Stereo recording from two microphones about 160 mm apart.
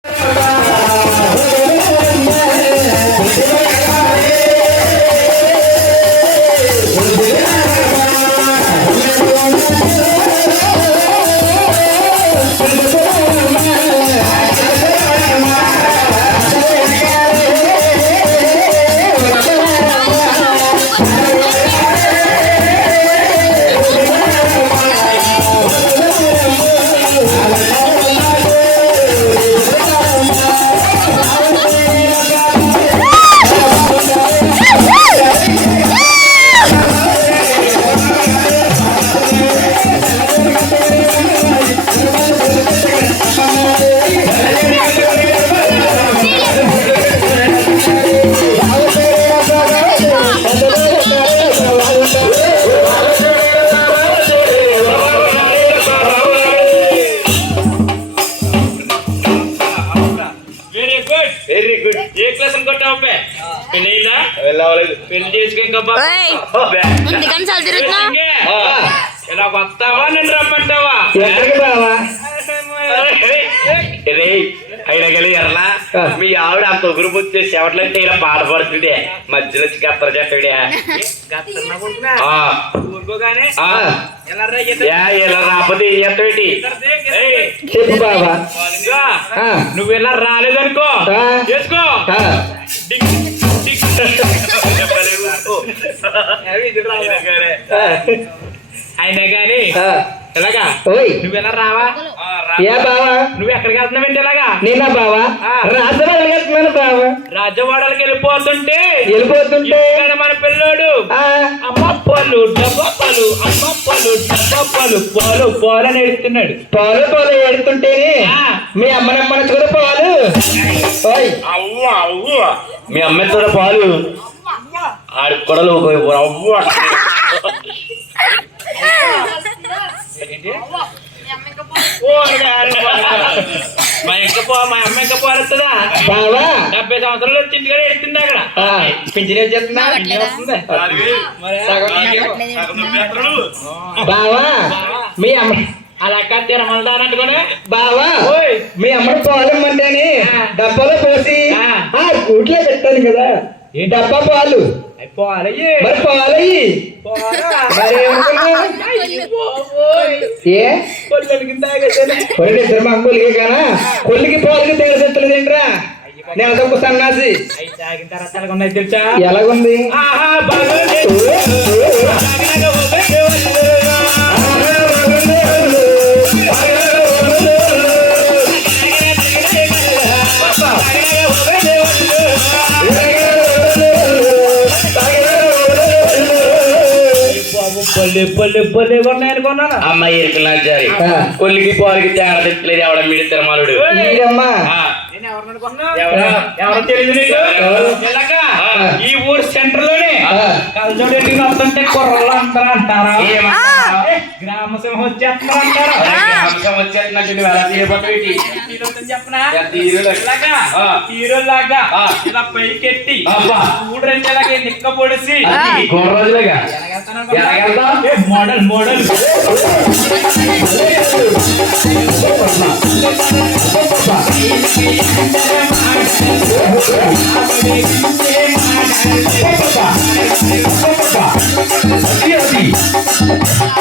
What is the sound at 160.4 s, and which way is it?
A man's voice, 45° left (ahead or behind).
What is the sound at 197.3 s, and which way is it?
A man's voice, 40° left (ahead or behind).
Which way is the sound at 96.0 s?
35° left (ahead or behind).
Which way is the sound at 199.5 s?
35° left (ahead or behind).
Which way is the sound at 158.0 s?
20° left (ahead or behind).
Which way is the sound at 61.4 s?
40° left (ahead or behind).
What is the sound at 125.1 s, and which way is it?
A man's voice, 45° left (ahead or behind).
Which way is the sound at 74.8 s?
40° left (ahead or behind).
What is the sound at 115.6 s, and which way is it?
A man's voice, 45° left (ahead or behind).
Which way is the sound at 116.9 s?
40° left (ahead or behind).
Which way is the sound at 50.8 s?
40° left (ahead or behind).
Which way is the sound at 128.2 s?
15° left (ahead or behind).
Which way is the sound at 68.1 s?
40° left (ahead or behind).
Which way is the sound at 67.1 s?
10° right (ahead or behind).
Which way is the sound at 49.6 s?
20° left (ahead or behind).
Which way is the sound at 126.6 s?
15° left (ahead or behind).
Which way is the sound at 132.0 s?
40° left (ahead or behind).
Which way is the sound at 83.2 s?
40° left (ahead or behind).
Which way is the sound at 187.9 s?
50° left (ahead or behind).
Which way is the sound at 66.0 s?
20° left (ahead or behind).